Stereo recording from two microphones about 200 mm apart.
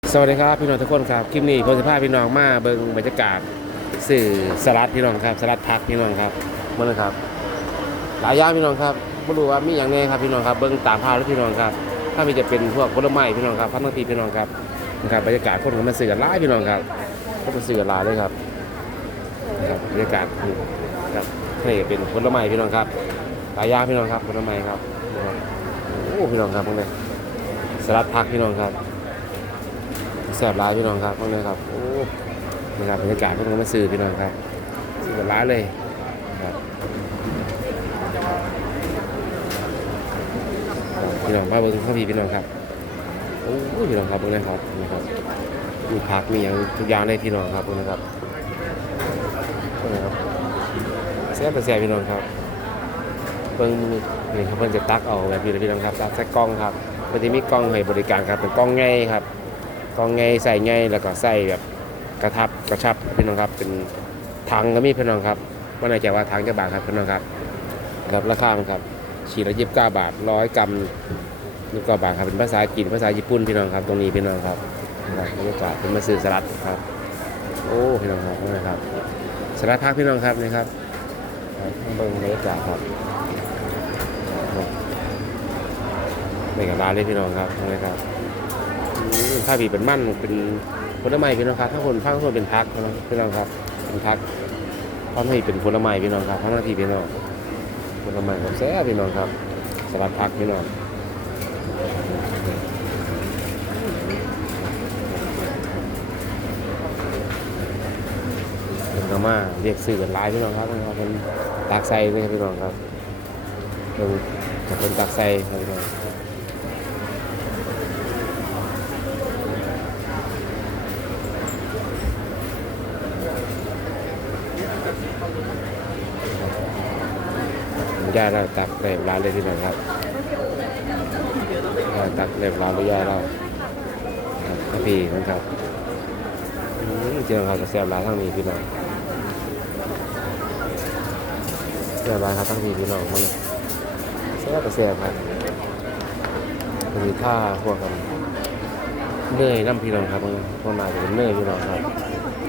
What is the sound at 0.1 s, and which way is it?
Speech, 30° left (ahead or behind).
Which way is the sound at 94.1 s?
30° left (ahead or behind).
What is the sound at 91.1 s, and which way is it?
Speech, 50° left (ahead or behind).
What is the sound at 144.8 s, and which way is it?
Speech, 15° left (ahead or behind).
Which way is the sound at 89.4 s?
35° left (ahead or behind).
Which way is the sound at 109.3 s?
35° left (ahead or behind).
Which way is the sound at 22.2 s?
30° left (ahead or behind).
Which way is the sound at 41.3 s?
40° left (ahead or behind).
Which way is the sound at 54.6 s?
40° left (ahead or behind).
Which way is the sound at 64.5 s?
35° left (ahead or behind).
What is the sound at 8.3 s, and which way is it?
Speech, 20° left (ahead or behind).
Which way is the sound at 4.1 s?
50° left (ahead or behind).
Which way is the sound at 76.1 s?
45° left (ahead or behind).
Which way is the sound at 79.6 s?
50° left (ahead or behind).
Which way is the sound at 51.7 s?
35° left (ahead or behind).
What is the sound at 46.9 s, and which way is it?
Speech, 45° left (ahead or behind).